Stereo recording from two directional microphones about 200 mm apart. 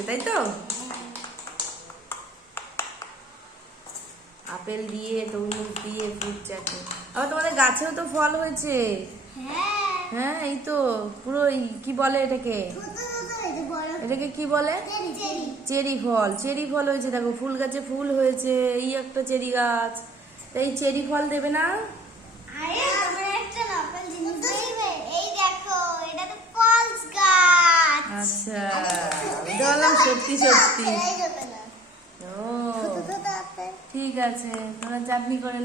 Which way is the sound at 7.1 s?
5° right (ahead or behind).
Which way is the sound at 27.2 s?
5° right (ahead or behind).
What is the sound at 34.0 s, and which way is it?
A woman's voice, 10° right (ahead or behind).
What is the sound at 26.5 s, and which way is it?
Child singing, 5° right (ahead or behind).